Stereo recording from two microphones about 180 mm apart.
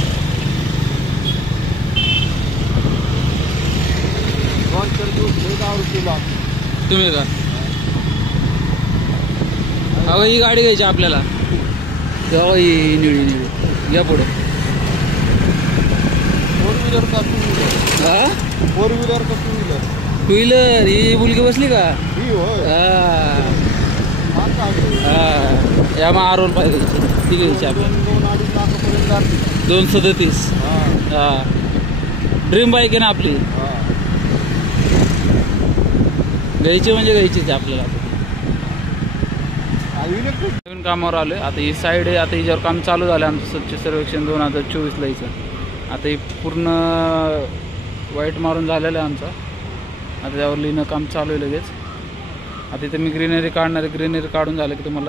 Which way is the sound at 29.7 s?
35° right (ahead or behind).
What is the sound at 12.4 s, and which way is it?
Speech, 50° right (ahead or behind).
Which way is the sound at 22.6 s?
50° right (ahead or behind).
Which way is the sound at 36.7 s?
40° right (ahead or behind).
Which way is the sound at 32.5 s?
35° right (ahead or behind).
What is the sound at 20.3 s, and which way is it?
Speech, 55° right (ahead or behind).